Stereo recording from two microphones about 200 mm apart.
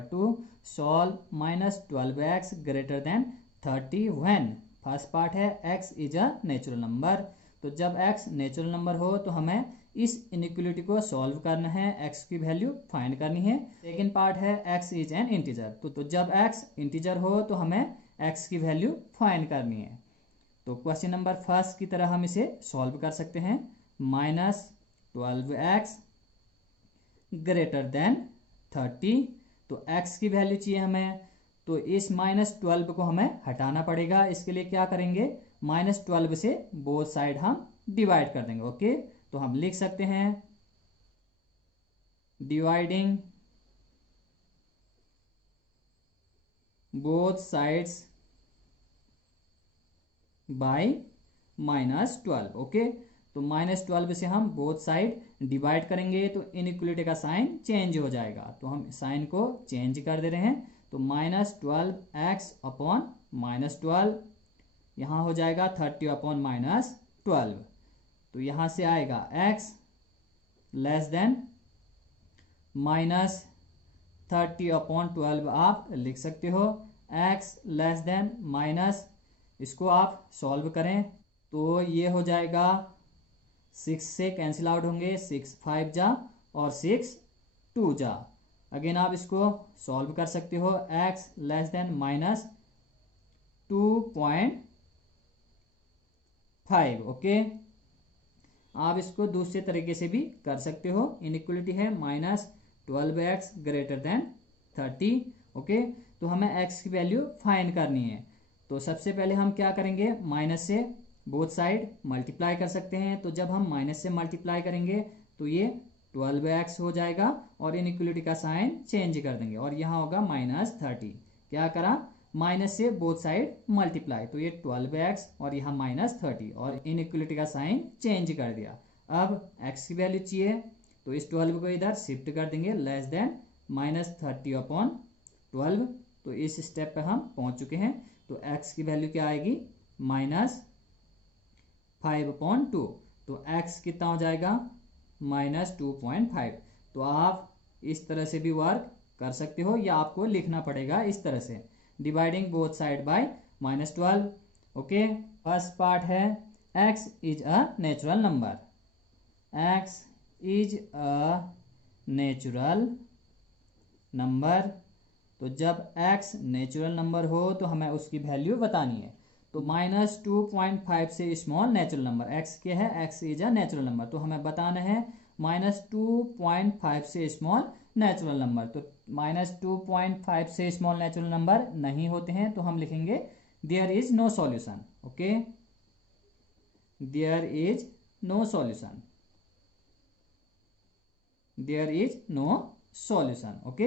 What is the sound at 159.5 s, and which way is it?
Speech, 40° left (ahead or behind).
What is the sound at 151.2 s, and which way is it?
Speech, 45° left (ahead or behind).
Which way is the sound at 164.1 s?
45° left (ahead or behind).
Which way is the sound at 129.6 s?
50° left (ahead or behind).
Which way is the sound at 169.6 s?
45° left (ahead or behind).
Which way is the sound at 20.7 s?
50° left (ahead or behind).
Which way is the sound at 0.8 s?
45° left (ahead or behind).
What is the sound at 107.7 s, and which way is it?
Speech, 50° left (ahead or behind).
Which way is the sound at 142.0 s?
50° left (ahead or behind).